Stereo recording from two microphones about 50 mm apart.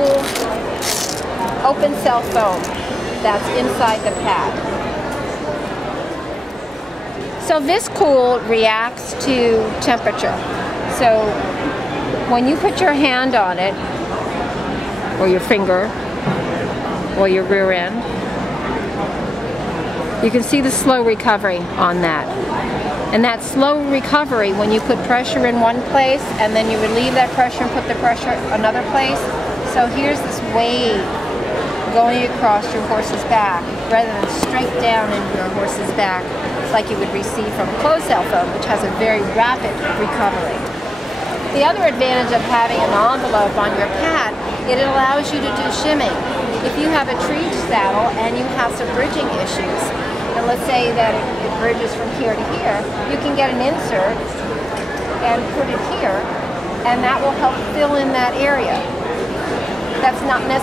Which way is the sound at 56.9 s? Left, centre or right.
Centre.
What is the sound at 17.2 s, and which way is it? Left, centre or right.
Speech, left.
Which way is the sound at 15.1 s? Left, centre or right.
Centre.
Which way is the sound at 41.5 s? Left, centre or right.
Centre.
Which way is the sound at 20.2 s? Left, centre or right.
Centre.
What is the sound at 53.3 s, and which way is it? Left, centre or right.
Speech, centre.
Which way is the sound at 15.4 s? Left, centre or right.
Left.